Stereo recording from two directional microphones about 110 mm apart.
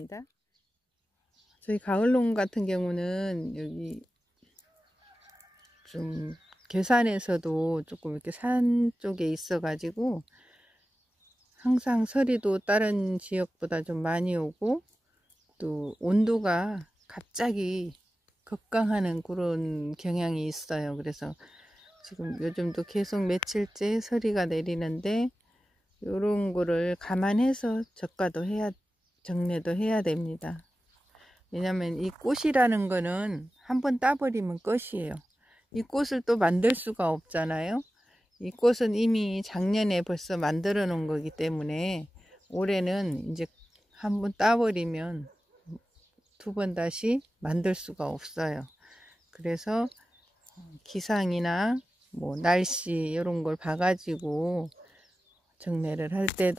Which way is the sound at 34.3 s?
25° right (ahead or behind).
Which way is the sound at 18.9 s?
10° right (ahead or behind).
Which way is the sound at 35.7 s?
Centre (ahead or behind).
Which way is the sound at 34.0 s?
15° right (ahead or behind).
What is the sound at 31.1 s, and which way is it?
Speech, centre (ahead or behind).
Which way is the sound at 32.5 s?
20° right (ahead or behind).